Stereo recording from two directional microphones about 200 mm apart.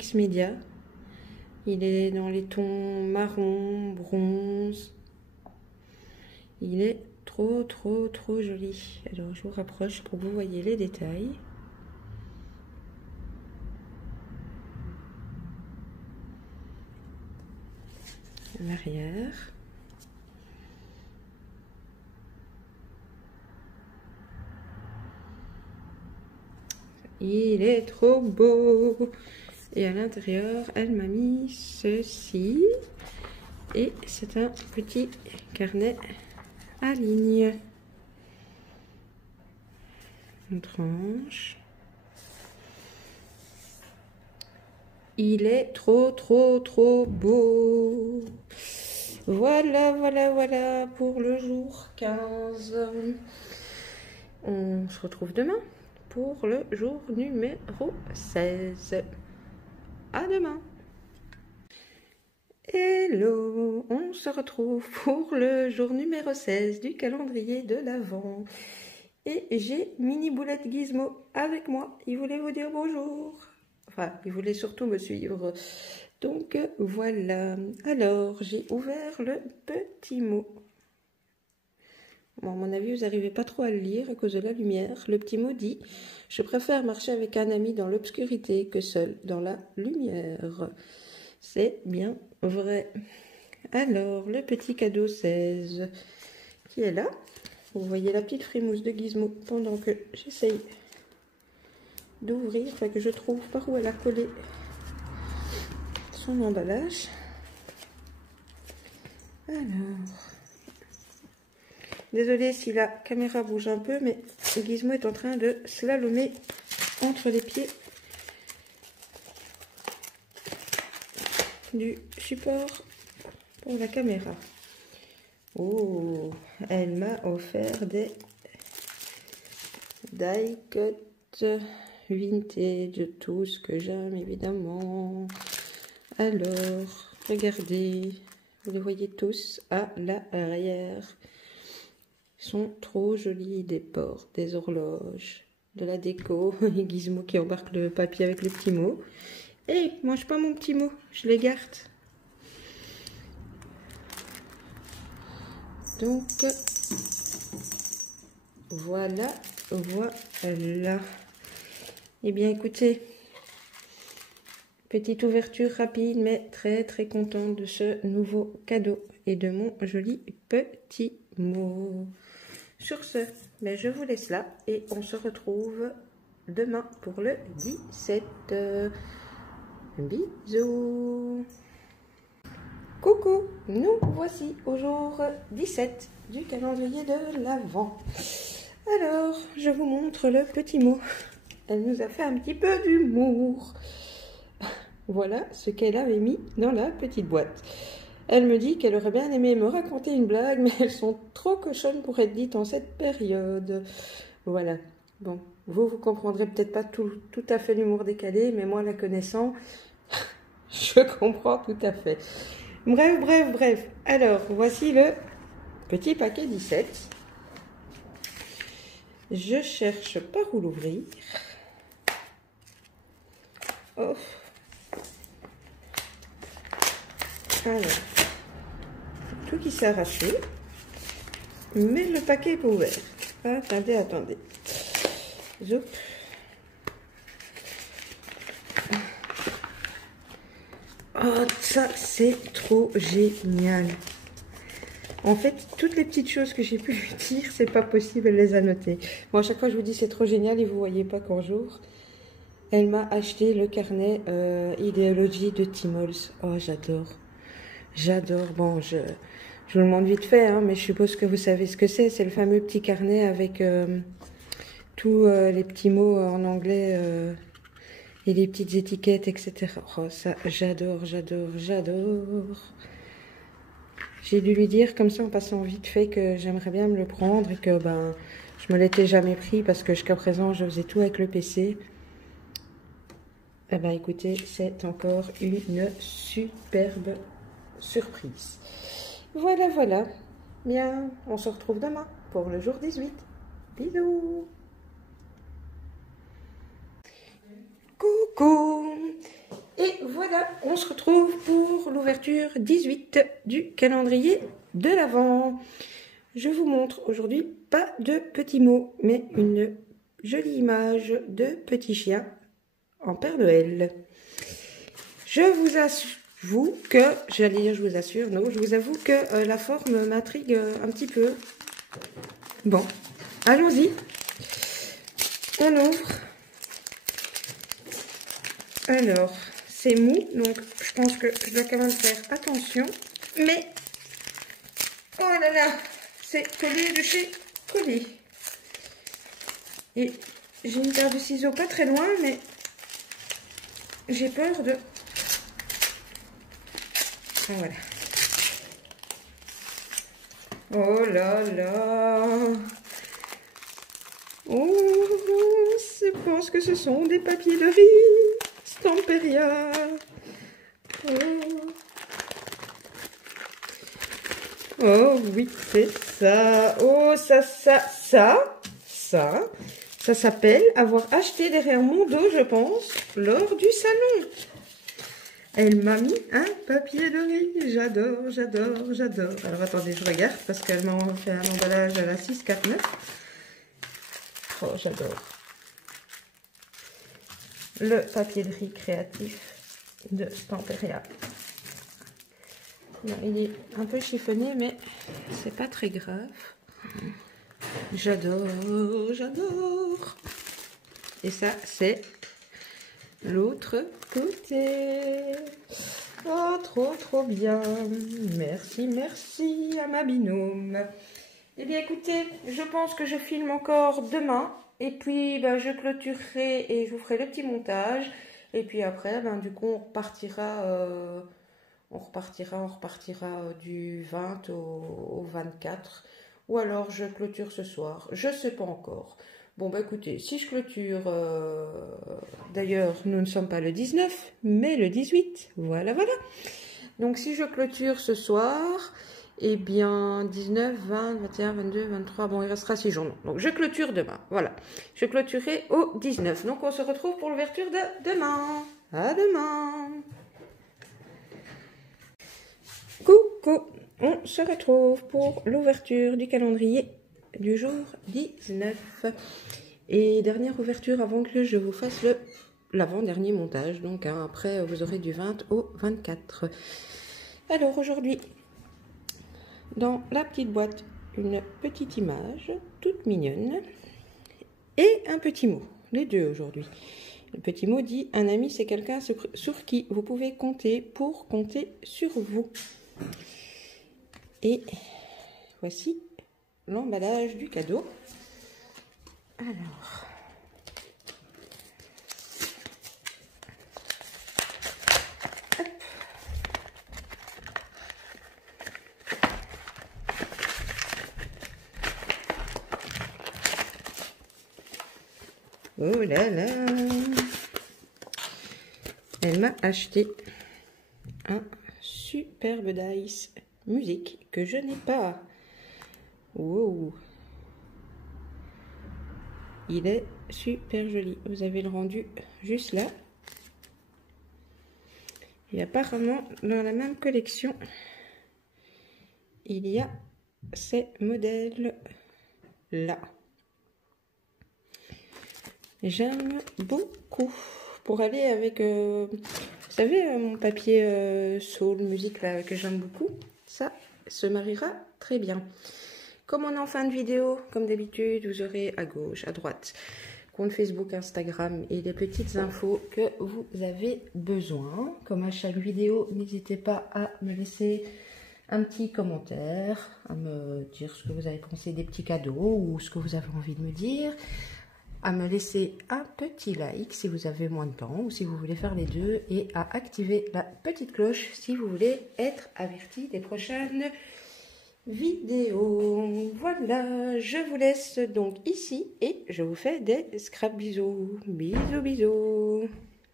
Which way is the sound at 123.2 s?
35° right (ahead or behind).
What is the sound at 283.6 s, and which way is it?
Speech, 35° right (ahead or behind).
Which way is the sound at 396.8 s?
55° right (ahead or behind).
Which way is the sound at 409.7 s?
35° right (ahead or behind).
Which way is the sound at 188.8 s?
15° right (ahead or behind).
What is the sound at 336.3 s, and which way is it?
Speech, 50° right (ahead or behind).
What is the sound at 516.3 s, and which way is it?
Speech, 35° right (ahead or behind).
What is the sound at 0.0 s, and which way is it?
Speech, 40° right (ahead or behind).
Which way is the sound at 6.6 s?
45° right (ahead or behind).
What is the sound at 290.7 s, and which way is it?
A woman's voice, 15° right (ahead or behind).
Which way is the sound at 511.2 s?
30° right (ahead or behind).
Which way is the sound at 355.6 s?
40° right (ahead or behind).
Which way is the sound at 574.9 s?
20° right (ahead or behind).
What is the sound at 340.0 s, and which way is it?
Speech, 50° right (ahead or behind).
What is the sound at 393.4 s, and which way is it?
Speech, 15° right (ahead or behind).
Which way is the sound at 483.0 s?
35° right (ahead or behind).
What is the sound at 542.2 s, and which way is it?
Speech, 5° right (ahead or behind).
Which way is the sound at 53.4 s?
15° right (ahead or behind).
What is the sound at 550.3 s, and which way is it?
Speech, 15° right (ahead or behind).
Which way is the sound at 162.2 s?
45° right (ahead or behind).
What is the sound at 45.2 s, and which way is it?
Speech, 45° right (ahead or behind).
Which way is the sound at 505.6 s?
45° right (ahead or behind).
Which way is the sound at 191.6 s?
15° right (ahead or behind).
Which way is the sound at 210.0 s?
25° right (ahead or behind).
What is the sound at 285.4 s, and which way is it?
Speech, 55° right (ahead or behind).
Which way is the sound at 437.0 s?
15° right (ahead or behind).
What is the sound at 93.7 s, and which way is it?
Speech, 40° right (ahead or behind).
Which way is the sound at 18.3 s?
35° right (ahead or behind).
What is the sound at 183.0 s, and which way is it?
A woman's voice, 15° left (ahead or behind).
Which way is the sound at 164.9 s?
45° right (ahead or behind).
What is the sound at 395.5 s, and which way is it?
Speech, 45° right (ahead or behind).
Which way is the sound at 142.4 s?
30° right (ahead or behind).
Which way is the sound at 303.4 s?
45° right (ahead or behind).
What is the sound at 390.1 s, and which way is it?
Speech, 10° right (ahead or behind).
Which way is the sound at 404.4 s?
30° right (ahead or behind).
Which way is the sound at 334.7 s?
50° right (ahead or behind).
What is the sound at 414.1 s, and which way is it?
Speech, 10° left (ahead or behind).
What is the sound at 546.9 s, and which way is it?
Speech, 5° left (ahead or behind).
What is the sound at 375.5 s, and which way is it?
Speech, 55° right (ahead or behind).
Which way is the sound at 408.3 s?
20° right (ahead or behind).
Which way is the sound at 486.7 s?
30° right (ahead or behind).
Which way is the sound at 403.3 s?
50° right (ahead or behind).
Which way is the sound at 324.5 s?
45° right (ahead or behind).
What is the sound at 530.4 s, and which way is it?
Speech, 35° right (ahead or behind).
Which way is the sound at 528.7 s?
30° right (ahead or behind).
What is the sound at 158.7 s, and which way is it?
Speech, 25° right (ahead or behind).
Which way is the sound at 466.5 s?
25° right (ahead or behind).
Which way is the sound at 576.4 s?
10° left (ahead or behind).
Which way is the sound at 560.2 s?
25° left (ahead or behind).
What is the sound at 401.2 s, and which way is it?
Speech, 40° right (ahead or behind).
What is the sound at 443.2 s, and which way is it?
Speech, 10° right (ahead or behind).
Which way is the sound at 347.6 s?
45° right (ahead or behind).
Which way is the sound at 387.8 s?
5° right (ahead or behind).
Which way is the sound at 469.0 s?
30° right (ahead or behind).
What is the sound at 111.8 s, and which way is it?
Speech, 10° right (ahead or behind).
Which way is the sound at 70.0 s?
10° left (ahead or behind).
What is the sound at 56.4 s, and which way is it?
Speech, 5° right (ahead or behind).